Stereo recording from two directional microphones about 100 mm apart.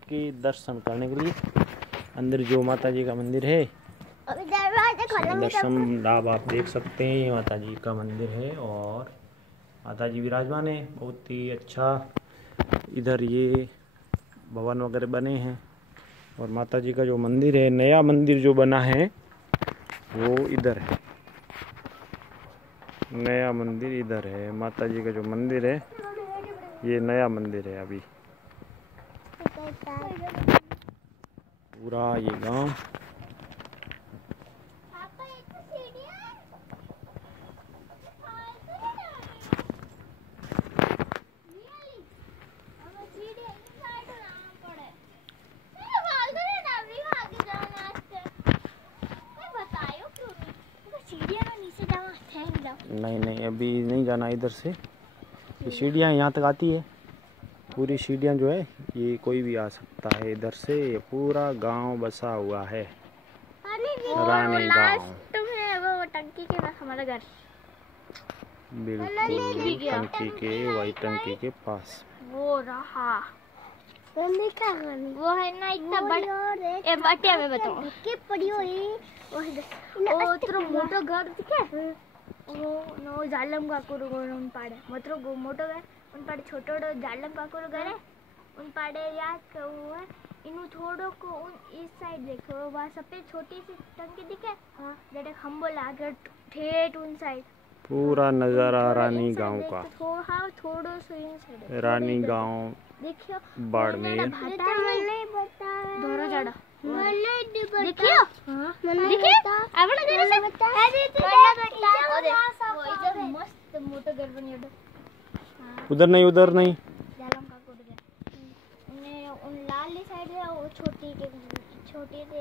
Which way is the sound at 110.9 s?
15° right (ahead or behind).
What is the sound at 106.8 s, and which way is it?
A child's voice, 90° left.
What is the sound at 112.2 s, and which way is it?
Speech, 25° right (ahead or behind).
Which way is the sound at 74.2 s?
45° left (ahead or behind).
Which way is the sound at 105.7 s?
20° left (ahead or behind).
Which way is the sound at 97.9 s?
30° right (ahead or behind).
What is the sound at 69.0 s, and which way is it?
A child's voice, 5° left (ahead or behind).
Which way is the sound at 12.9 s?
50° right (ahead or behind).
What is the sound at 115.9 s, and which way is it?
Speech, 50° right (ahead or behind).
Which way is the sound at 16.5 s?
85° right.